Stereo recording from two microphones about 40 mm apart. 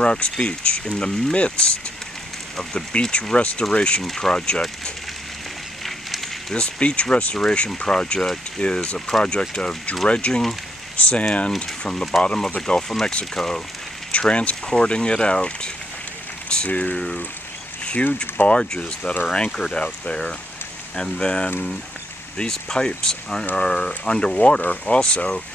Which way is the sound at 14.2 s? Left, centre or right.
Left.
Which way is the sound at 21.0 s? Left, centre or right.
Left.